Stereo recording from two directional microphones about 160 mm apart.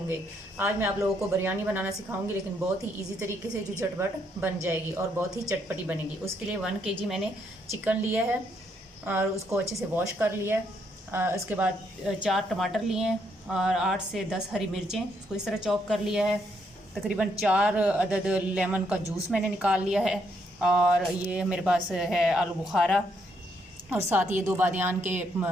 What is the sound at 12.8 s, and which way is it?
A woman's voice, 5° right (ahead or behind).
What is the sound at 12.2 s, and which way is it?
Speech, centre (ahead or behind).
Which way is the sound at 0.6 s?
10° right (ahead or behind).